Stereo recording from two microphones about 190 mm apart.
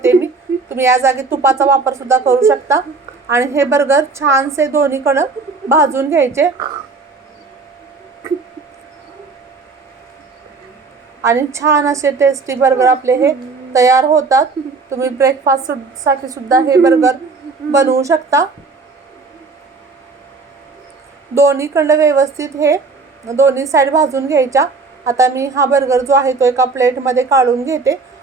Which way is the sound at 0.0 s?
10° right (ahead or behind).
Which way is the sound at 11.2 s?
15° right (ahead or behind).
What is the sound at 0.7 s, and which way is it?
A woman's voice, 15° right (ahead or behind).